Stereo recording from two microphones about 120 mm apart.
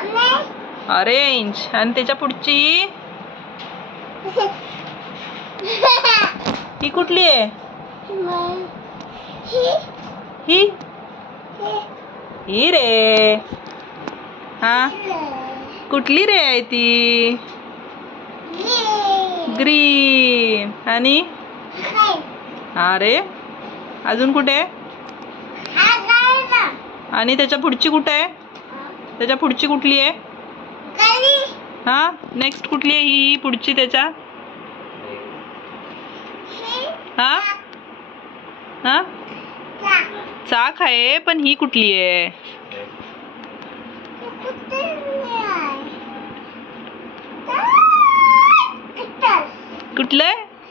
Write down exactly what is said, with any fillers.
Orange. आणि त्याच्या पुढची ही कुठली आहे? ही ही रे. हा कुठली रे आहे ती? ग्रीन. आणि हा रे. अजून कुठे? आणि त्याच्या पुढची कुठे आहे? त्याच्या पुढची कुठली आहे? हा नेक्स्ट कुठली आहे? ही पुढची त्याच्या. हा हा चाक आहे पण ही कुठली आहे? कुठलं?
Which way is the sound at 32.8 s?
10° left (ahead or behind).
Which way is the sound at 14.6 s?
15° left (ahead or behind).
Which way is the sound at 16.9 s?
10° left (ahead or behind).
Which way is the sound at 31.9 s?
25° left (ahead or behind).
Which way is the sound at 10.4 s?
20° left (ahead or behind).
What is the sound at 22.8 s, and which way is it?
A woman's voice, 20° left (ahead or behind).